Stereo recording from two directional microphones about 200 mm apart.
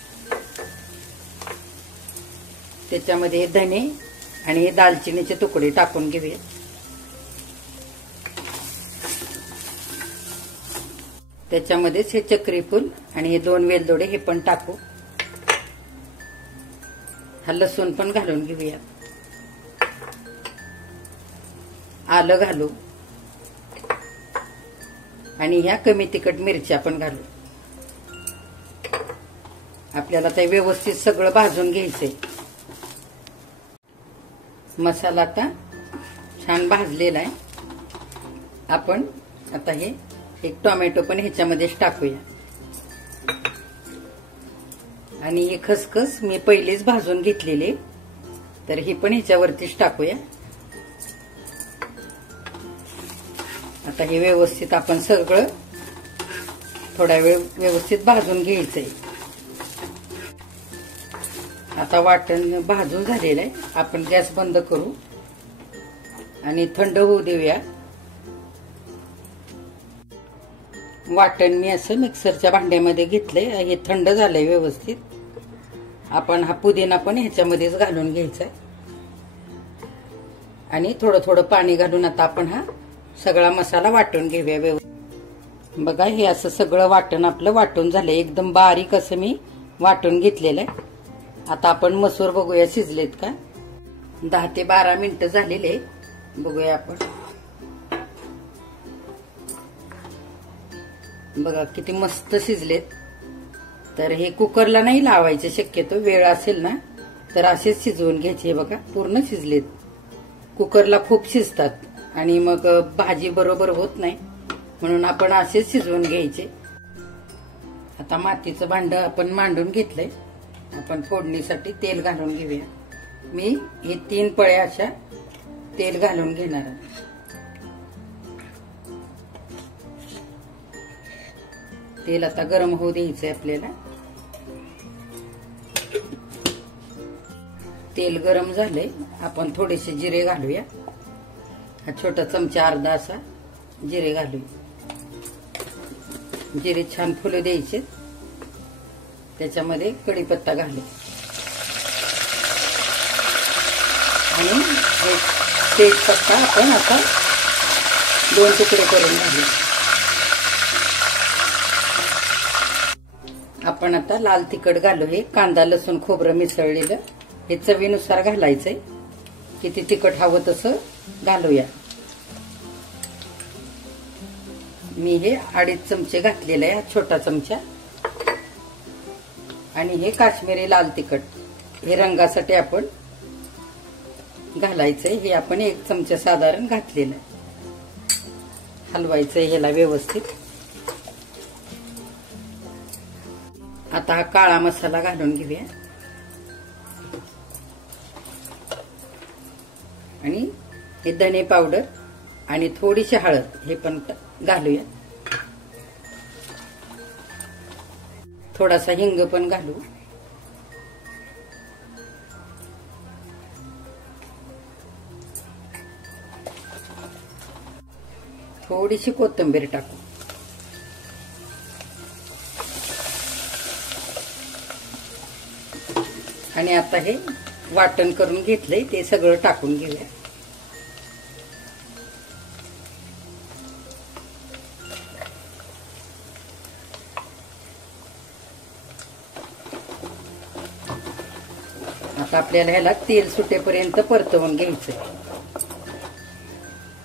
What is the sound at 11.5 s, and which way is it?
Speech, 40° right (ahead or behind).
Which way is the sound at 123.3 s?
45° right (ahead or behind).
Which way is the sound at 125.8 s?
45° right (ahead or behind).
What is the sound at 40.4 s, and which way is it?
Speech, 40° right (ahead or behind).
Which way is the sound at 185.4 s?
45° right (ahead or behind).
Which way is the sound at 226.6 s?
45° right (ahead or behind).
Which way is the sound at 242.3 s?
45° right (ahead or behind).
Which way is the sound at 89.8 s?
35° left (ahead or behind).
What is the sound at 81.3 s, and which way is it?
Speech, 50° left (ahead or behind).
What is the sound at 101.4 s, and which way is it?
Speech, 45° right (ahead or behind).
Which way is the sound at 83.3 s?
45° left (ahead or behind).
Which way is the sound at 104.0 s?
45° right (ahead or behind).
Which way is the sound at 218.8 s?
45° right (ahead or behind).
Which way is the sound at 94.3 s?
40° right (ahead or behind).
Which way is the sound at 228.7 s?
40° right (ahead or behind).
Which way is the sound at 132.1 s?
45° right (ahead or behind).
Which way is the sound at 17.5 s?
40° right (ahead or behind).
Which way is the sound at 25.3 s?
40° right (ahead or behind).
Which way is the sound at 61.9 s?
40° right (ahead or behind).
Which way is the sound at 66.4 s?
45° right (ahead or behind).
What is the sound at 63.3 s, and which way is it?
Speech, 45° right (ahead or behind).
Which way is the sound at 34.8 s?
40° right (ahead or behind).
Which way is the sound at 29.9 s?
45° right (ahead or behind).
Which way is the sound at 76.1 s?
40° left (ahead or behind).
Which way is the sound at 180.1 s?
45° right (ahead or behind).